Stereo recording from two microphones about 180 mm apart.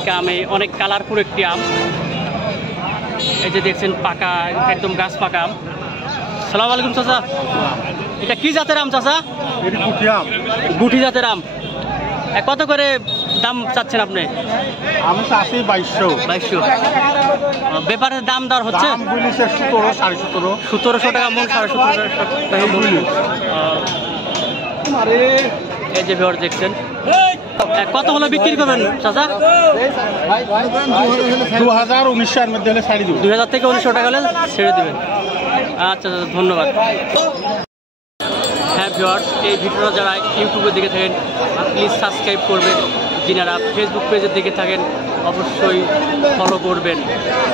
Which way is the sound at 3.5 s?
Centre (ahead or behind).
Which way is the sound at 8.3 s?
Centre (ahead or behind).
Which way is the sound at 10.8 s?
5° right (ahead or behind).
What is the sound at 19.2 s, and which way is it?
Speech, 15° left (ahead or behind).